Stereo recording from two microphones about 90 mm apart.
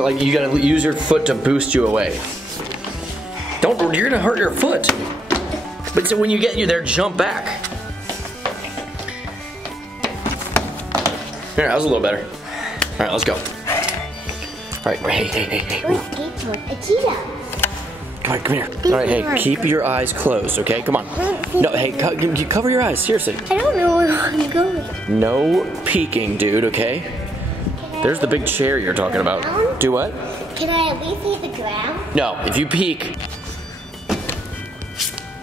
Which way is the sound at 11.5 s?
10° right (ahead or behind).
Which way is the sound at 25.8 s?
20° right (ahead or behind).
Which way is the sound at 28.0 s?
20° right (ahead or behind).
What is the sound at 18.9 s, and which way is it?
Speech, 15° right (ahead or behind).